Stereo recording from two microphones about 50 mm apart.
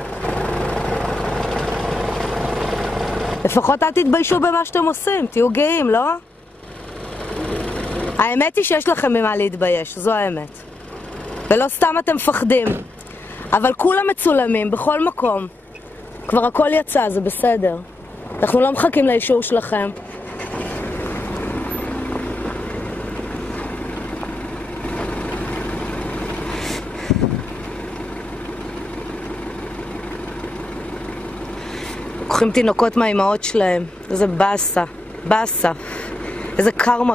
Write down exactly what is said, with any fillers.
לפחות אל תתביישו במה שאתם עושים, תהיו גאים, לא? האמת היא שיש לכם במה להתבייש, זו האמת. ולא סתם אתם מפחדים. אבל כולם מצולמים, בכל מקום. כבר הכל יצא, זה בסדר. אנחנו לא מחכים לאישור שלכם. לוקחים תינוקות מהאימהות שלהם. איזה באסה, באסה. איזה קרמה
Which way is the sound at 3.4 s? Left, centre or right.
Left.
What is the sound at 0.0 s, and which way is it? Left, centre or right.
Vehicle, left.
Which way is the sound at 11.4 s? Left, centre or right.
Left.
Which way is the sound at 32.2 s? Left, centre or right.
Centre.